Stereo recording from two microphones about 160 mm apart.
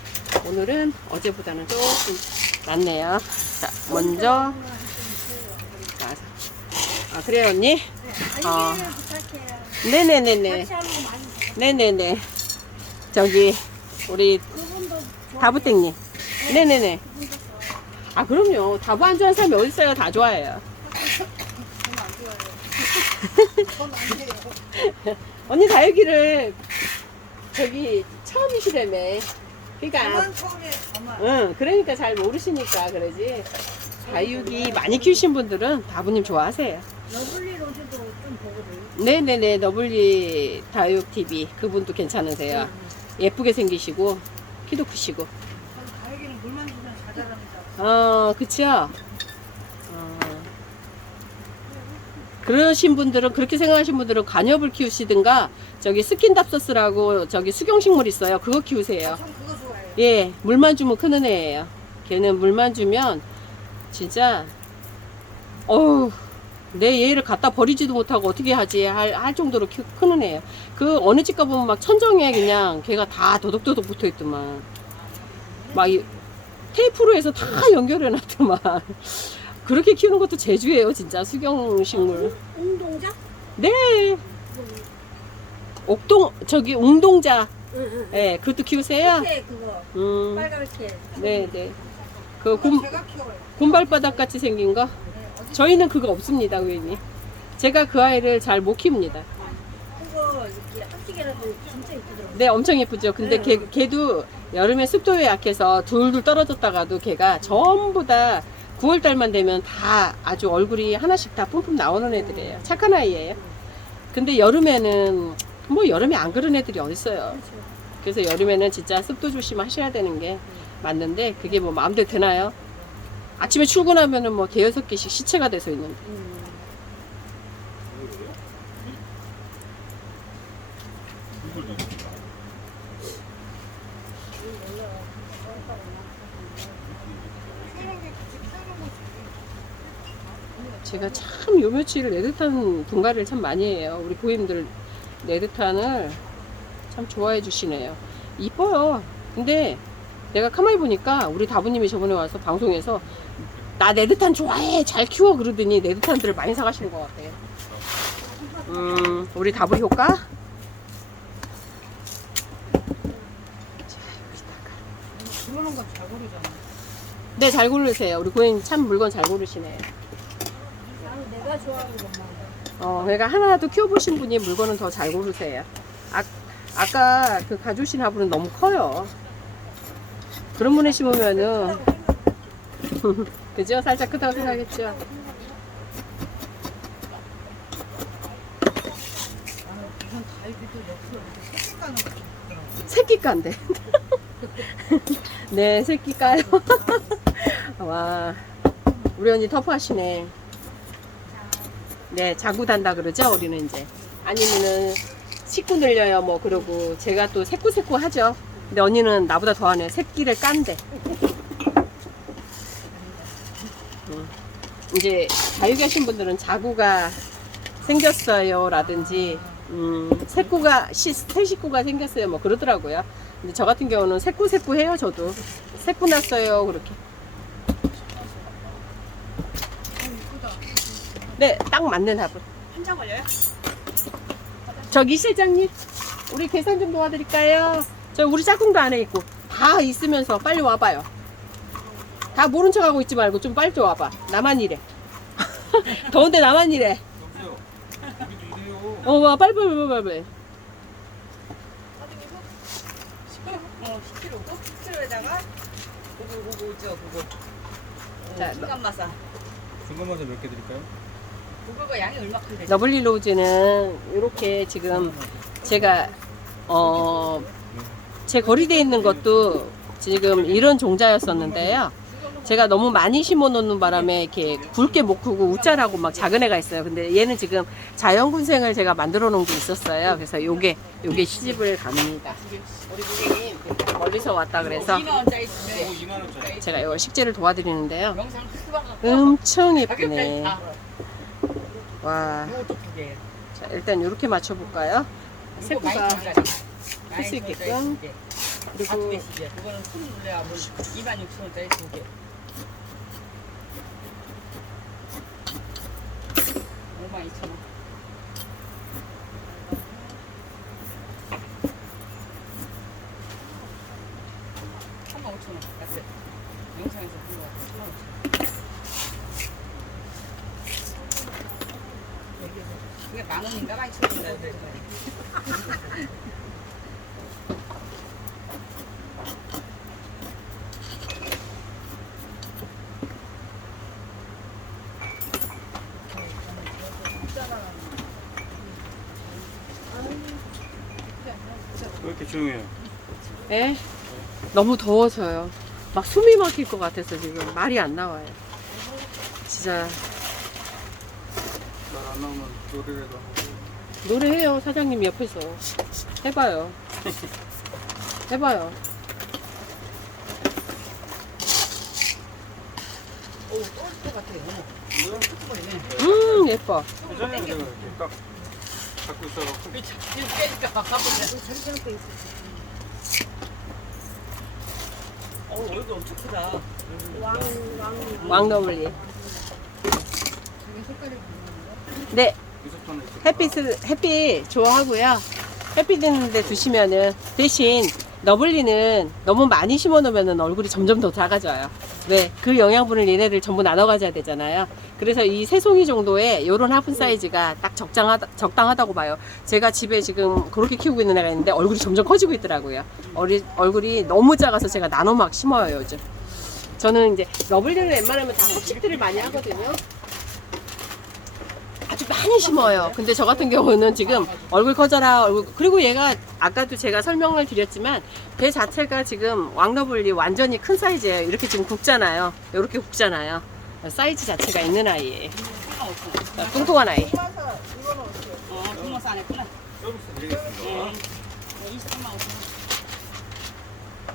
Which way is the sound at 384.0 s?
30° left (ahead or behind).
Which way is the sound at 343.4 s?
40° left (ahead or behind).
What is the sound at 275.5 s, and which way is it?
Speech, 10° left (ahead or behind).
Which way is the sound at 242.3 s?
25° left (ahead or behind).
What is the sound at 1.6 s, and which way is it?
Dishes, 25° left (ahead or behind).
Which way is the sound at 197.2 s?
15° left (ahead or behind).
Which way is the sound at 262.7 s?
25° left (ahead or behind).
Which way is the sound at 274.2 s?
25° left (ahead or behind).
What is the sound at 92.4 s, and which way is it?
Speech, 35° left (ahead or behind).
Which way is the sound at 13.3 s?
30° left (ahead or behind).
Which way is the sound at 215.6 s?
35° left (ahead or behind).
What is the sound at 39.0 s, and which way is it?
Speech, 35° left (ahead or behind).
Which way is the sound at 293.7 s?
20° left (ahead or behind).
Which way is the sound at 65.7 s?
30° left (ahead or behind).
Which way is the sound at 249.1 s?
30° left (ahead or behind).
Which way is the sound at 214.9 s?
20° left (ahead or behind).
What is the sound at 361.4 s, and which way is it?
Rub, 25° left (ahead or behind).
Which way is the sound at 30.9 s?
60° left (ahead or behind).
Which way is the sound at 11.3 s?
45° left (ahead or behind).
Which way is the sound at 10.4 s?
50° left (ahead or behind).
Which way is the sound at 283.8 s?
35° left (ahead or behind).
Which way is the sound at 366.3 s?
25° left (ahead or behind).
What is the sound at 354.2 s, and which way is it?
Speech, 50° left (ahead or behind).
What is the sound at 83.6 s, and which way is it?
Speech, 35° left (ahead or behind).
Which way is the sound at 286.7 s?
25° left (ahead or behind).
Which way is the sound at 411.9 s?
35° left (ahead or behind).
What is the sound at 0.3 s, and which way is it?
Speech, 55° left (ahead or behind).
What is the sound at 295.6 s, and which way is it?
Speech, 55° left (ahead or behind).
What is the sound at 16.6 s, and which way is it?
Speech, 45° left (ahead or behind).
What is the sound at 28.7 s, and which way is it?
Speech, 55° left (ahead or behind).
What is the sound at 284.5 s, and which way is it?
Speech, 10° left (ahead or behind).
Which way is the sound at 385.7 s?
25° left (ahead or behind).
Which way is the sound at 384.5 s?
50° left (ahead or behind).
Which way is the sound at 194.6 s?
15° left (ahead or behind).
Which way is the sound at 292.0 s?
20° left (ahead or behind).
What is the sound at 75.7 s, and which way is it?
Speech, 30° left (ahead or behind).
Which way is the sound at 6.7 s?
40° left (ahead or behind).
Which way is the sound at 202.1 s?
15° left (ahead or behind).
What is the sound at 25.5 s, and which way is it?
Speech, 45° left (ahead or behind).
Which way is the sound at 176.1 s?
5° left (ahead or behind).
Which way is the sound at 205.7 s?
50° left (ahead or behind).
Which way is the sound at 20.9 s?
65° right (ahead or behind).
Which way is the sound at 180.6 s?
10° left (ahead or behind).